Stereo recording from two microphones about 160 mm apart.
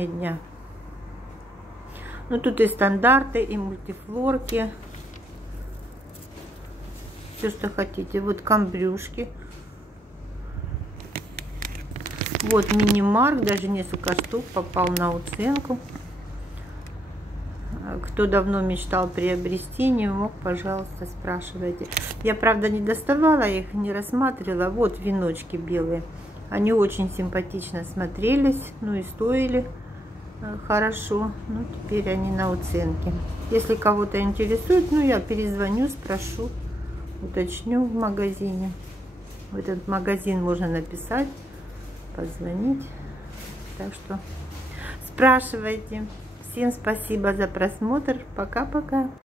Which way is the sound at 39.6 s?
15° right (ahead or behind).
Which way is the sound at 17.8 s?
15° right (ahead or behind).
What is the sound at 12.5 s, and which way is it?
A woman's voice, 15° right (ahead or behind).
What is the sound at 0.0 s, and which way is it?
A woman's voice, 10° right (ahead or behind).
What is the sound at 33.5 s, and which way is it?
Speech, 15° right (ahead or behind).